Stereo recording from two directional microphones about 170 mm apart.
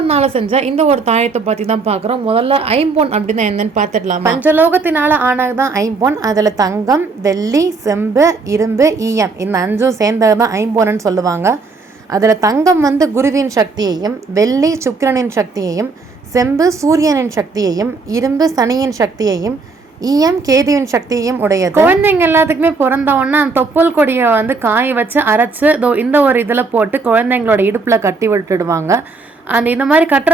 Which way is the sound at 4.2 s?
15° right (ahead or behind).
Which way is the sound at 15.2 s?
15° right (ahead or behind).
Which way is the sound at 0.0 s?
35° right (ahead or behind).